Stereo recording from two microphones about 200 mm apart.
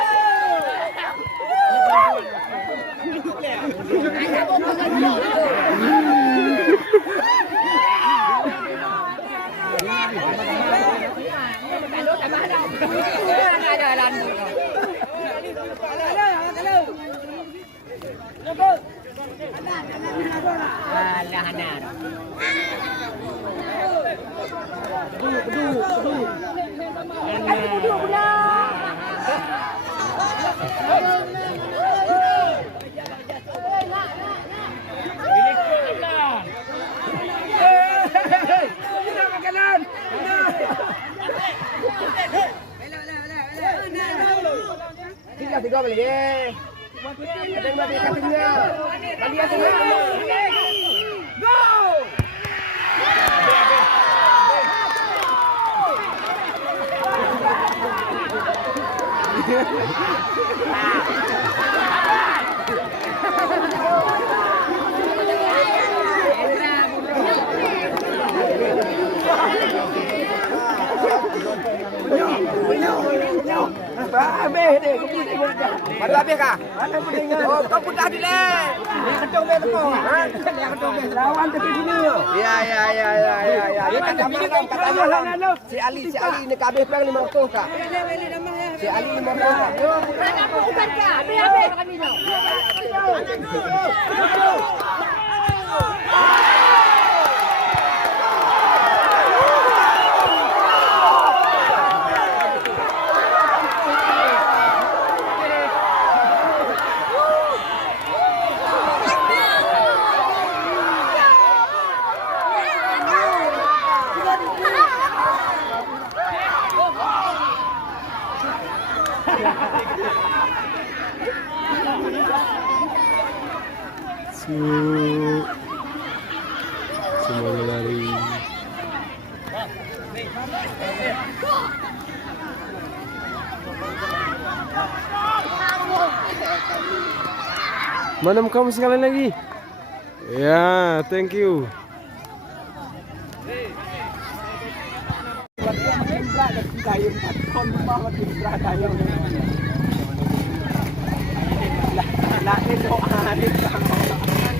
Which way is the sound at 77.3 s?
10° right (ahead or behind).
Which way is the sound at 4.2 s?
50° left (ahead or behind).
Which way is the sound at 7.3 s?
40° left (ahead or behind).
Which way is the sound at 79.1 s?
15° right (ahead or behind).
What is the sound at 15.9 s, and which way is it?
Chatter, 40° left (ahead or behind).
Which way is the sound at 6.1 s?
60° left (ahead or behind).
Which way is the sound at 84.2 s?
25° right (ahead or behind).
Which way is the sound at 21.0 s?
45° left (ahead or behind).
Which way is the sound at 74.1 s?
15° right (ahead or behind).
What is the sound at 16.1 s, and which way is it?
Chatter, 55° left (ahead or behind).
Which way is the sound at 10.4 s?
50° right (ahead or behind).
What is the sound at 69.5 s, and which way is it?
Chatter, 35° left (ahead or behind).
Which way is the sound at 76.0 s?
5° left (ahead or behind).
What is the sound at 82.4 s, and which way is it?
Speech, 5° right (ahead or behind).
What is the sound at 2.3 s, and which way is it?
Run, 50° right (ahead or behind).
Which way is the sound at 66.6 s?
50° right (ahead or behind).